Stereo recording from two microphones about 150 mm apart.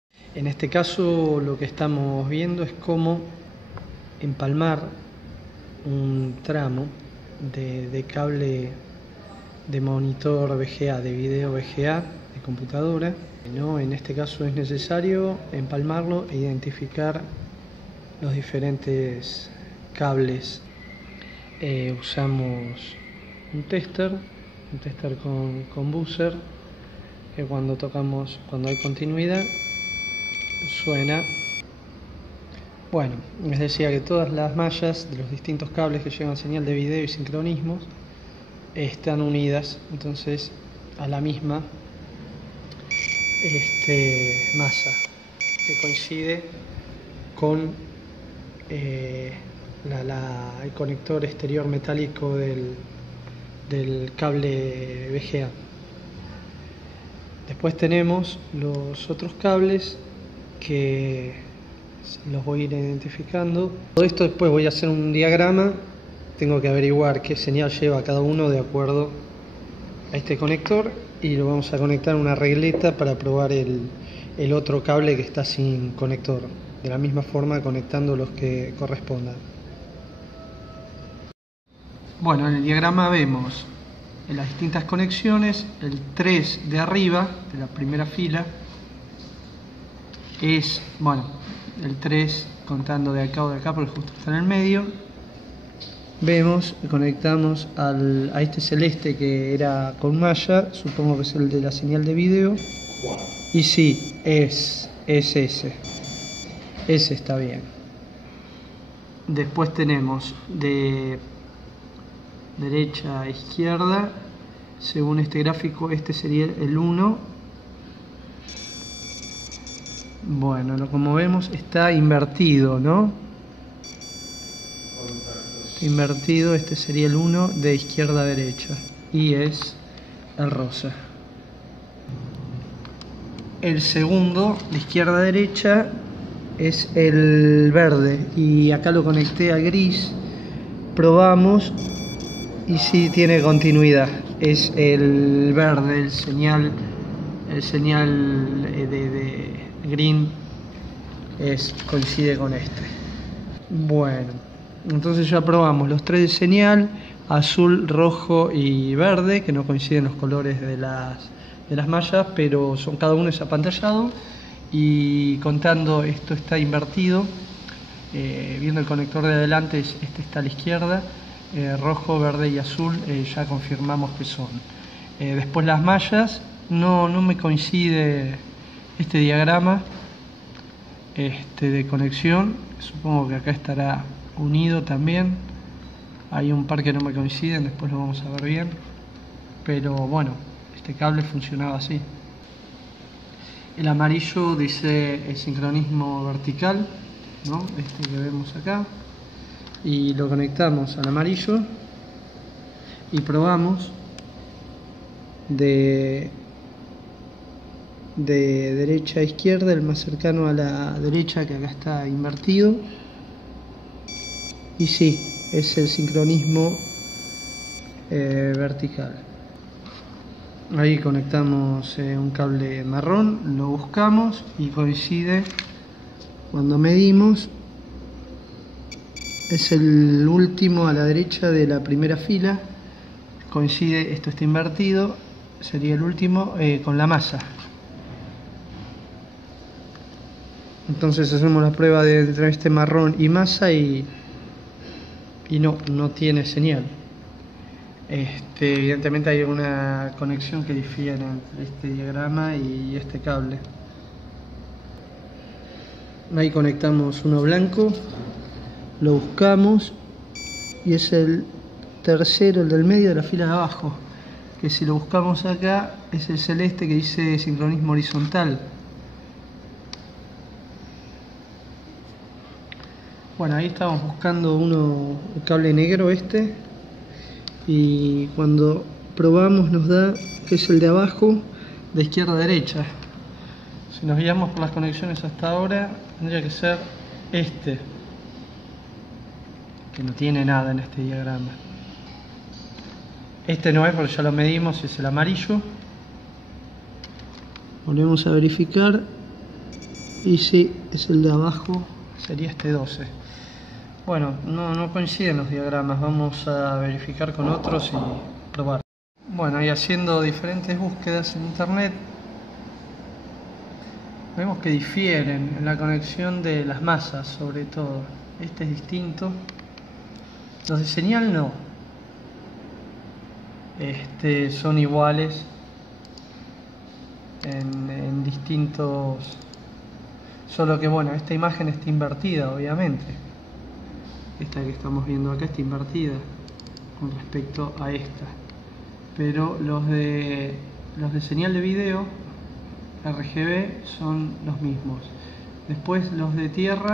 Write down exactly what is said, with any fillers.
En este caso lo que estamos viendo es cómo empalmar un tramo de, de cable de monitor V G A, de video V G A, de computadora, ¿no? En este caso es necesario empalmarlo e identificar los diferentes cables. Eh, usamos un tester, un tester con, con buzzer, que cuando tocamos, cuando hay continuidad, suena. Bueno, les decía que todas las mallas de los distintos cables que llevan señal de video y sincronismos están unidas entonces a la misma este, masa, que coincide con eh, la, la, el conector exterior metálico del, del cable V G A. Después tenemos los otros cables que los voy a ir identificando. Todo esto después voy a hacer un diagrama. Tengo que averiguar qué señal lleva cada uno de acuerdo a este conector y lo vamos a conectar a una regleta para probar el, el otro cable que está sin conector. De la misma forma conectando los que correspondan. Bueno, en el diagrama vemos en las distintas conexiones el tres de arriba, de la primera fila, es, bueno, el tres contando de acá o de acá porque justo está en el medio. Vemos y conectamos al, a este celeste que era con malla, supongo que es el de la señal de video. Y sí, es, es ese. Ese está bien. Después tenemos de derecha a izquierda, según este gráfico, este sería el uno. Bueno, como vemos está invertido, ¿no? Invertido, este sería el uno de izquierda a derecha y es el rosa. El segundo de izquierda a derecha es el verde y acá lo conecté al gris. Probamos y sí tiene continuidad. Es el verde, el señal, el señal de, de green es, coincide con este. Bueno, entonces ya probamos los tres de señal, azul, rojo y verde, que no coinciden los colores de las, de las mallas, pero son, cada uno es apantallado. Y contando, esto está invertido, eh, viendo el conector de adelante, este está a la izquierda, eh, rojo, verde y azul, eh, ya confirmamos que son. Eh, después las mallas, no, no me coincide este diagrama este, de conexión, supongo que acá estará unido también. Hay un par que no me coinciden, después lo vamos a ver bien, pero bueno, este cable funcionaba así. El amarillo dice el sincronismo vertical, ¿no? Este que vemos acá. Y lo conectamos al amarillo y probamos de, de derecha a izquierda, el más cercano a la derecha, que acá está invertido. Y sí, es el sincronismo eh, vertical. Ahí conectamos eh, un cable marrón, lo buscamos y coincide cuando medimos. Es el último a la derecha de la primera fila. Coincide, esto está invertido, sería el último eh, con la masa. Entonces hacemos la prueba de entre este marrón y masa y, y no, no tiene señal. Este, evidentemente hay una conexión que difiere entre este diagrama y este cable. Ahí conectamos uno blanco, lo buscamos y es el tercero, el del medio de la fila de abajo, que si lo buscamos acá es el celeste que dice sincronismo horizontal. Bueno, ahí estamos buscando uno, el cable negro este, y cuando probamos nos da que es el de abajo, de izquierda a derecha. Si nos guiamos por las conexiones hasta ahora, tendría que ser este, que no tiene nada en este diagrama. Este no es porque ya lo medimos y es el amarillo. Volvemos a verificar y sí, es el de abajo, sería este doce. Bueno, no, no coinciden los diagramas, vamos a verificar con otros y probar. Bueno, y haciendo diferentes búsquedas en internet, vemos que difieren en la conexión de las masas, sobre todo. Este es distinto. Los de señal no. Este, son iguales en, en distintos... Solo que bueno, esta imagen está invertida, obviamente. Esta que estamos viendo acá está invertida con respecto a esta. Pero los de, los de señal de video, R G B, son los mismos. Después los de tierra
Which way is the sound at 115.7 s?
Centre (ahead or behind).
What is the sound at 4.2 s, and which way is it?
Speech, centre (ahead or behind).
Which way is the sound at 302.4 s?
5° right (ahead or behind).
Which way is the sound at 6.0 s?
Centre (ahead or behind).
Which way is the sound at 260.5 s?
10° right (ahead or behind).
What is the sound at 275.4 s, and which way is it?
Speech, 20° right (ahead or behind).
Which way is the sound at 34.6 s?
Centre (ahead or behind).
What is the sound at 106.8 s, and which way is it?
Speech, centre (ahead or behind).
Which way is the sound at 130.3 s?
Centre (ahead or behind).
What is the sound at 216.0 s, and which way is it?
Speech, 20° right (ahead or behind).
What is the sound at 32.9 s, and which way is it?
Speech, centre (ahead or behind).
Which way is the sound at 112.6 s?
Centre (ahead or behind).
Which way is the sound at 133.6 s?
Centre (ahead or behind).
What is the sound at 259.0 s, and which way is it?
Speech, 15° right (ahead or behind).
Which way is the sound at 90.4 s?
5° left (ahead or behind).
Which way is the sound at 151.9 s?
Centre (ahead or behind).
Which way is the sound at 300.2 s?
40° right (ahead or behind).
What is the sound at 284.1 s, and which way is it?
Speech, 5° left (ahead or behind).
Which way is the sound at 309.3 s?
10° left (ahead or behind).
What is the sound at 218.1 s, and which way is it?
Speech, 10° right (ahead or behind).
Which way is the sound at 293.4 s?
5° left (ahead or behind).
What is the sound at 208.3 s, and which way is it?
Speech, 20° right (ahead or behind).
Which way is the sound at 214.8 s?
90° right.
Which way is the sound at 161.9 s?
Centre (ahead or behind).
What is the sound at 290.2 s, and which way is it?
Speech, 5° left (ahead or behind).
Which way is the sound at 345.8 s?
10° left (ahead or behind).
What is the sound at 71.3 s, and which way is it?
A man's voice, 10° left (ahead or behind).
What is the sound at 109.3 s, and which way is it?
Speech, centre (ahead or behind).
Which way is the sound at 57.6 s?
Centre (ahead or behind).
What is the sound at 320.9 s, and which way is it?
Speech, 10° left (ahead or behind).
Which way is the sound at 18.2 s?
Centre (ahead or behind).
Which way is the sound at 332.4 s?
5° left (ahead or behind).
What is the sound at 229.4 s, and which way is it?
Speech, 5° right (ahead or behind).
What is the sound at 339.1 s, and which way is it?
Speech, 10° left (ahead or behind).